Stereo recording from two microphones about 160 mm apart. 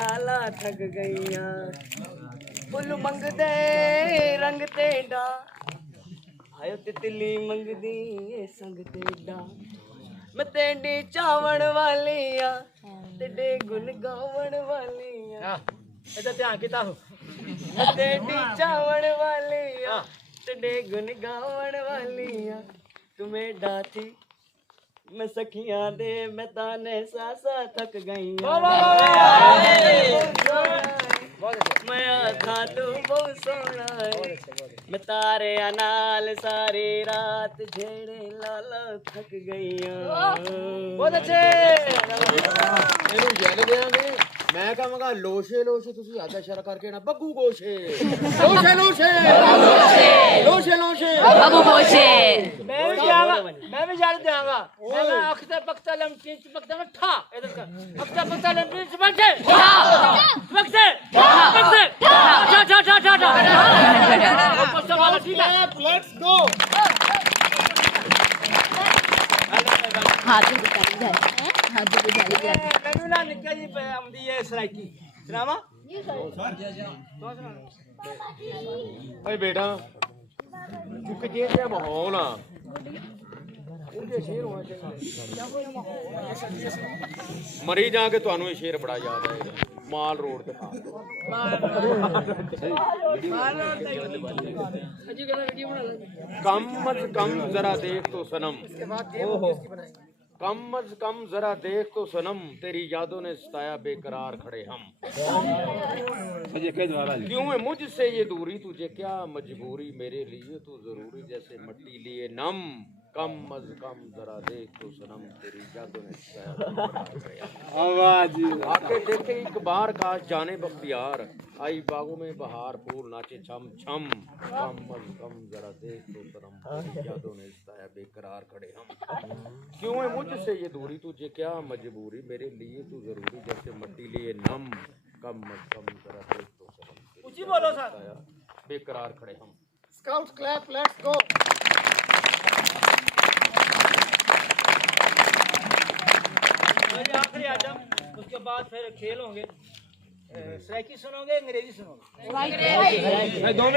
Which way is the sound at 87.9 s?
5° right (ahead or behind).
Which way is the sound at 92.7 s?
40° left (ahead or behind).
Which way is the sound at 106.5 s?
70° right (ahead or behind).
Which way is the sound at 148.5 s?
5° right (ahead or behind).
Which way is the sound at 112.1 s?
5° right (ahead or behind).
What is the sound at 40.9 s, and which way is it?
Speech, 15° left (ahead or behind).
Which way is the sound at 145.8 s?
40° right (ahead or behind).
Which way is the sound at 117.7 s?
70° right (ahead or behind).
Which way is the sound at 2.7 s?
Centre (ahead or behind).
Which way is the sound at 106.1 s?
60° right (ahead or behind).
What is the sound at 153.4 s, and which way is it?
A man's voice, 90° right.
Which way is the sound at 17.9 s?
15° right (ahead or behind).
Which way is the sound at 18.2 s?
25° right (ahead or behind).